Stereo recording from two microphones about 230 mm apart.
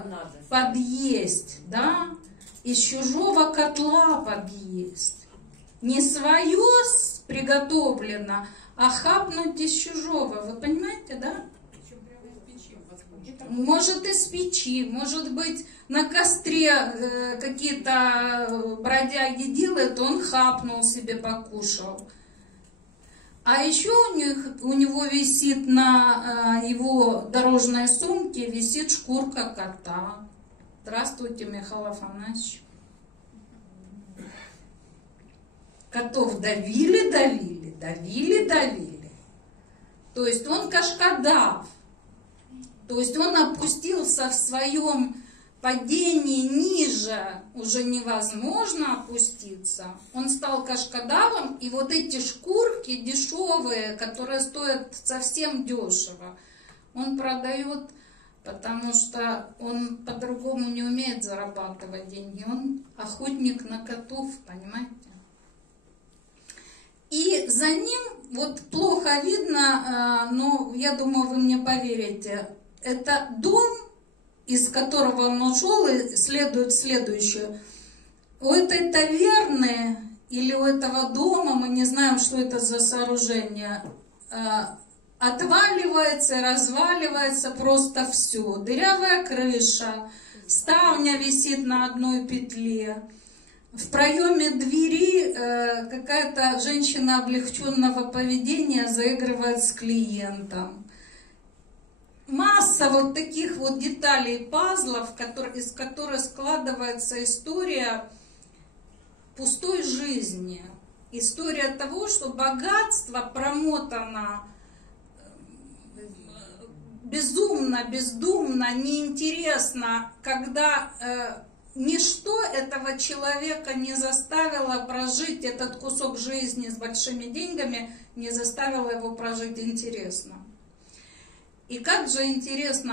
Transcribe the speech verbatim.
Подъесть, да? Из чужого котла подъесть. Не свое приготовлено, а хапнуть из чужого. Вы понимаете, да? Может из печи, может быть на костре э, какие-то бродяги делают, он хапнул себе, покушал. А еще у, них, у него висит на э, его дорожной сумке висит шкурка кота. Здравствуйте, Михаил Афанасьевич. Котов давили, давили, давили, давили. То есть он кашкадав. То есть он опустился в своем падении ниже, уже невозможно опуститься. Он стал кашкадавом, и вот эти шкурки дешевые, которые стоят совсем дешево, он продает, потому что он по-другому не умеет зарабатывать деньги. Он охотник на котов, понимаете? И за ним, вот плохо видно, но я думаю, вы мне поверите, это дом, из которого он ушел, и следует следующее. У этой таверны или у этого дома, мы не знаем, что это за сооружение, отваливается, разваливается просто все. Дырявая крыша, ставня висит на одной петле. В проеме двери э, какая-то женщина облегченного поведения заигрывает с клиентом. Масса вот таких вот деталей, пазлов, который, из которых складывается история пустой жизни. История того, что богатство промотано безумно, бездумно, неинтересно, когда... Э, Ничто этого человека не заставило прожить этот кусок жизни с большими деньгами, не заставило его прожить интересно. И как же интересно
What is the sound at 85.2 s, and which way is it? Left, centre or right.
Speech, right.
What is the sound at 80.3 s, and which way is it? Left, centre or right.
Speech, right.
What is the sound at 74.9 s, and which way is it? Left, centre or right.
Speech, right.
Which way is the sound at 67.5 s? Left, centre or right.
Right.